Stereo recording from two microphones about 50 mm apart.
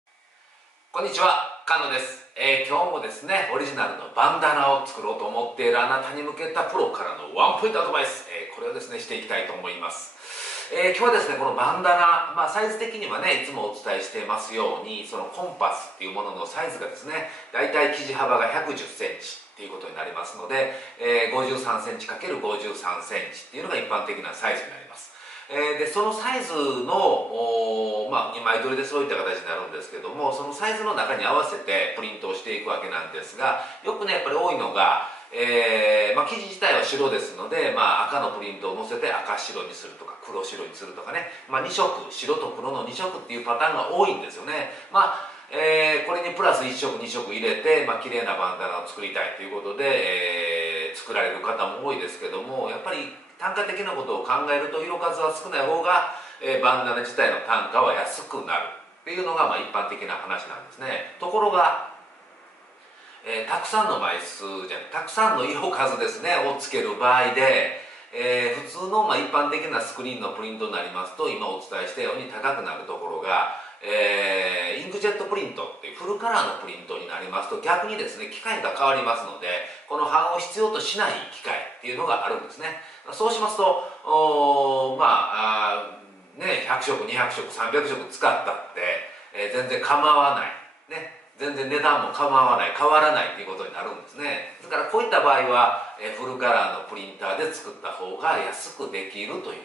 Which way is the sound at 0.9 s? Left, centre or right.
Centre.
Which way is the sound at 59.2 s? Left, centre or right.
Centre.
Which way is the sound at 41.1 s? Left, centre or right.
Centre.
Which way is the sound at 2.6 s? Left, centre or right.
Left.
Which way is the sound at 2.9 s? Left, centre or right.
Centre.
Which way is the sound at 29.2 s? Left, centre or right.
Centre.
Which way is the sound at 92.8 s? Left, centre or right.
Centre.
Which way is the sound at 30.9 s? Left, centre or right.
Centre.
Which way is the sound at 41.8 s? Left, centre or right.
Left.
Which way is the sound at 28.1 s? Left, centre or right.
Centre.